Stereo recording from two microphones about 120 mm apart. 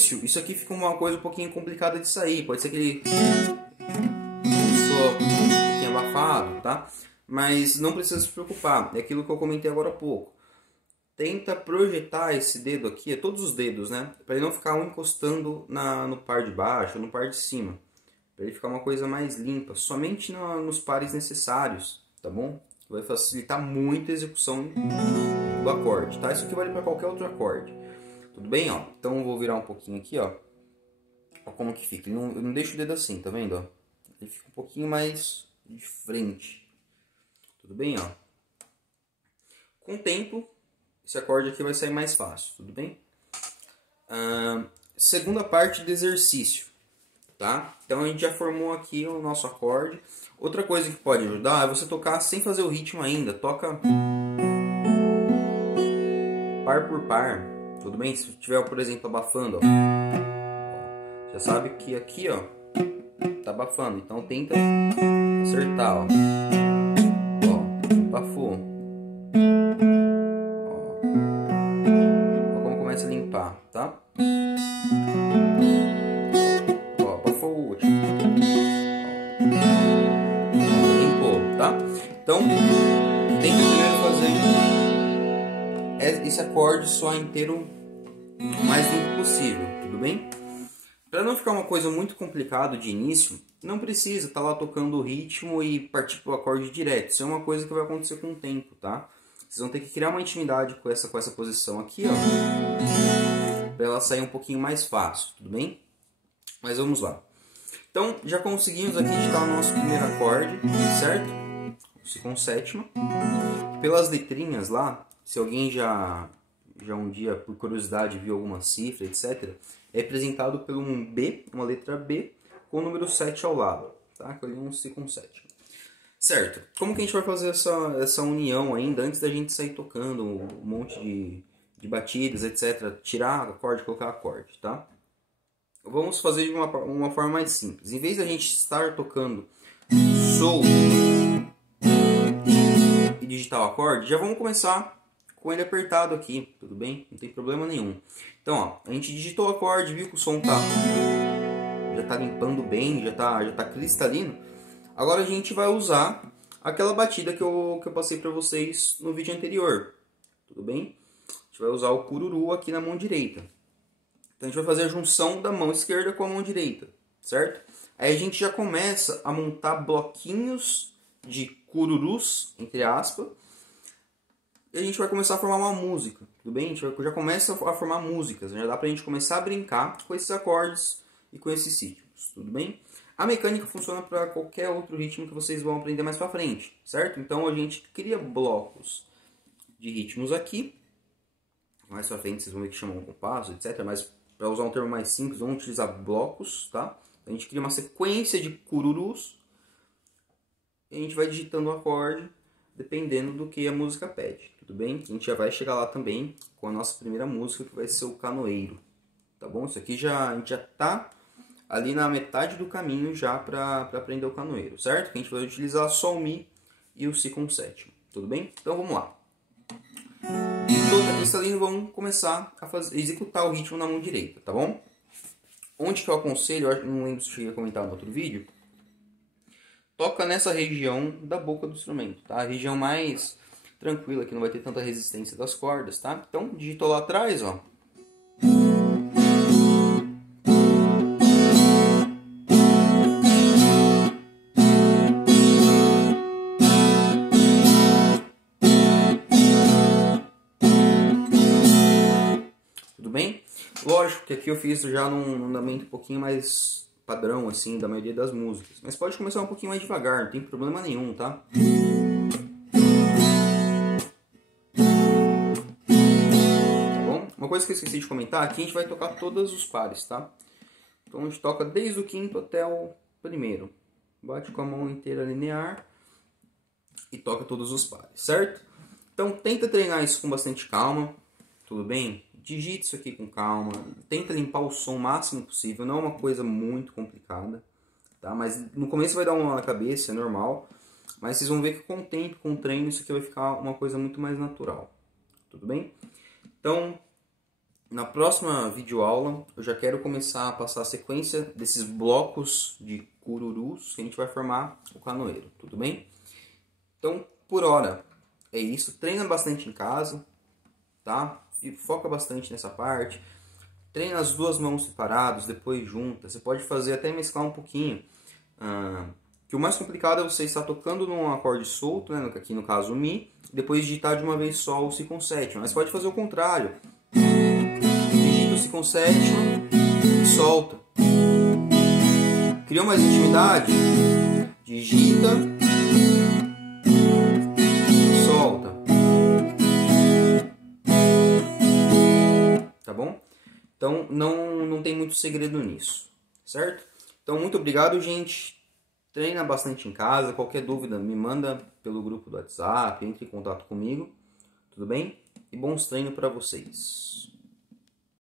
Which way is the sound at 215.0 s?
25° right (ahead or behind).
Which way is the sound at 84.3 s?
60° right (ahead or behind).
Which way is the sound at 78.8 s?
90° right.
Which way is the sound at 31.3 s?
25° right (ahead or behind).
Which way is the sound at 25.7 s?
30° right (ahead or behind).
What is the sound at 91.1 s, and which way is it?
Speech, 25° right (ahead or behind).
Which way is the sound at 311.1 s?
25° right (ahead or behind).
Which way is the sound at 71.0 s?
65° right (ahead or behind).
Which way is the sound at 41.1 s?
25° right (ahead or behind).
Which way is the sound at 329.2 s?
60° right (ahead or behind).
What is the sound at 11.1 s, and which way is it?
Speech, 25° right (ahead or behind).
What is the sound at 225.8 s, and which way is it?
Speech, 15° right (ahead or behind).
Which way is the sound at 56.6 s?
25° right (ahead or behind).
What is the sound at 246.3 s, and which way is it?
Music, 55° right (ahead or behind).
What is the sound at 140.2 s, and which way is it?
Music, 20° right (ahead or behind).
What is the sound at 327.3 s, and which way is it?
Music, 50° right (ahead or behind).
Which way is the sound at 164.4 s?
20° right (ahead or behind).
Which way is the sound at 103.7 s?
25° right (ahead or behind).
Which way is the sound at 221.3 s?
25° right (ahead or behind).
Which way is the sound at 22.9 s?
30° right (ahead or behind).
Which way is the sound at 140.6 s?
90° right.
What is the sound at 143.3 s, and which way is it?
Speech, 20° right (ahead or behind).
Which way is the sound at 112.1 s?
20° right (ahead or behind).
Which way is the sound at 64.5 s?
55° right (ahead or behind).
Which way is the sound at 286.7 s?
25° right (ahead or behind).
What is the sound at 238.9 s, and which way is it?
Music, 65° right (ahead or behind).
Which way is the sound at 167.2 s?
25° right (ahead or behind).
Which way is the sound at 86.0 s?
20° right (ahead or behind).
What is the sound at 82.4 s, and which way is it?
Music, 90° right.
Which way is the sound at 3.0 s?
90° right.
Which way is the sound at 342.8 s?
25° right (ahead or behind).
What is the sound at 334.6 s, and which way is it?
Speech, 25° right (ahead or behind).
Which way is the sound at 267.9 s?
20° right (ahead or behind).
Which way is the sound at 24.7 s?
80° right.